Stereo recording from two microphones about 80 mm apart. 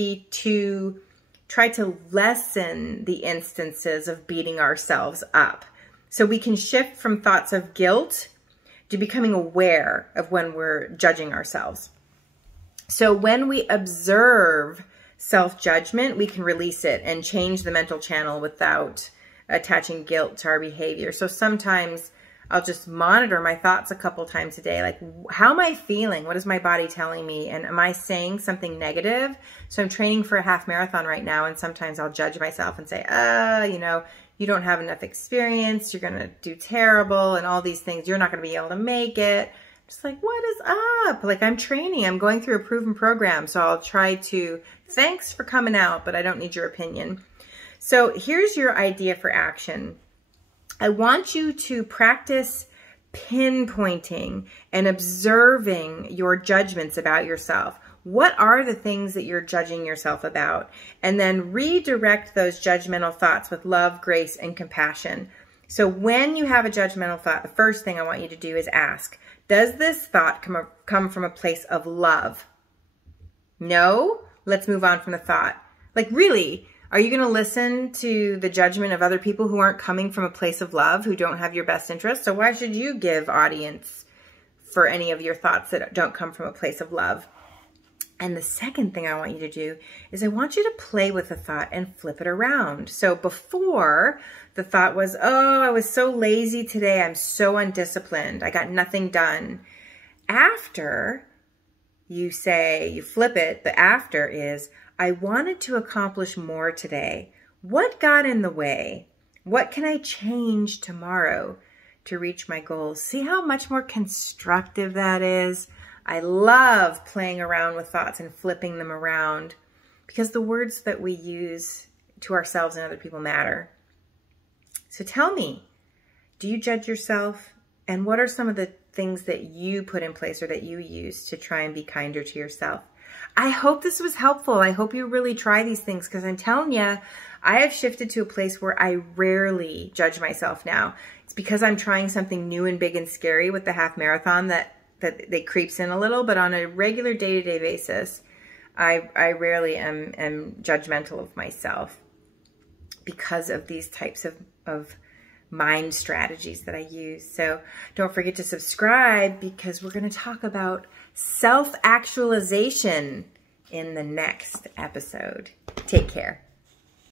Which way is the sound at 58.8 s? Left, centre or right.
Left.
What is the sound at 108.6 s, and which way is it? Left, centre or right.
Speech, centre.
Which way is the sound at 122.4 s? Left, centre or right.
Left.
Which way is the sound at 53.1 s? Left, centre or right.
Left.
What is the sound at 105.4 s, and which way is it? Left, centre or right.
Speech, left.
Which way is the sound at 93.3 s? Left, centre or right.
Centre.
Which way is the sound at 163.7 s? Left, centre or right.
Left.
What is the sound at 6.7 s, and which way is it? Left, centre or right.
Speech, left.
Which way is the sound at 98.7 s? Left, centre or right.
Left.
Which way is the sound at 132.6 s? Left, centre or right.
Left.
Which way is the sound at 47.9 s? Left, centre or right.
Centre.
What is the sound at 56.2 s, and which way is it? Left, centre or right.
Speech, centre.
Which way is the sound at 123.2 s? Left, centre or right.
Left.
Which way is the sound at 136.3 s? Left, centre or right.
Left.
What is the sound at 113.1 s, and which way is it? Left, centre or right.
Speech, left.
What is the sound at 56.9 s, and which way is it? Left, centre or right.
Speech, left.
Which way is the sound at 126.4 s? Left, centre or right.
Centre.